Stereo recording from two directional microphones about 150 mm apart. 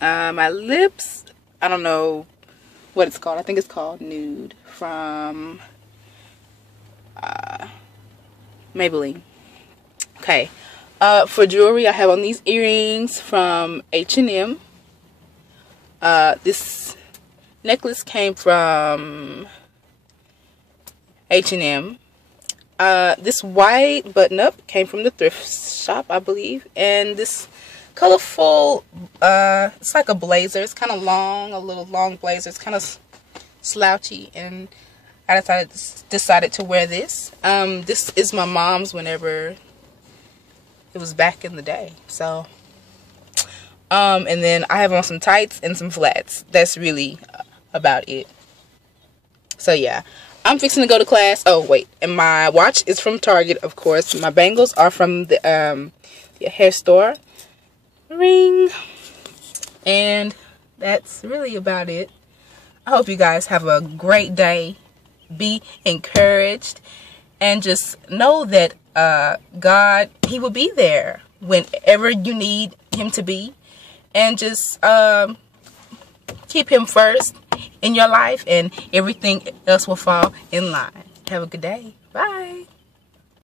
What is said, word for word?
Uh, my lips, I don't know what it's called. I think it's called Nude from uh, Maybelline. Okay. Uh, for jewelry, I have on these earrings from H and M. Uh, this necklace came from H and M. Uh, this white button-up came from the thrift shop, I believe. And this colorful, uh, it's like a blazer. It's kind of long, a little long blazer. It's kind of slouchy, and I decided, decided to wear this. Um, this is my mom's whenever it was back in the day. So, um, and then I have on some tights and some flats. That's really about it. So, yeah. I'm fixing to go to class. Oh, wait. And my watch is from Target, of course. My bangles are from the, um, the hair store. Ring. And that's really about it. I hope you guys have a great day. Be encouraged. And just know that uh, God, He will be there whenever you need Him to be. And just um, keep Him first in your life, and everything else will fall in line. Have a good day. Bye.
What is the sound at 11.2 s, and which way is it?
Speech, 15° right (ahead or behind).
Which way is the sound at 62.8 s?
15° right (ahead or behind).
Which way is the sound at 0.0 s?
10° right (ahead or behind).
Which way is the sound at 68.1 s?
5° right (ahead or behind).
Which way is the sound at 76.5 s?
15° right (ahead or behind).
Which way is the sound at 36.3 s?
10° right (ahead or behind).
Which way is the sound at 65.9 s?
15° right (ahead or behind).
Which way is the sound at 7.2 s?
5° right (ahead or behind).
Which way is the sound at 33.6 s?
20° right (ahead or behind).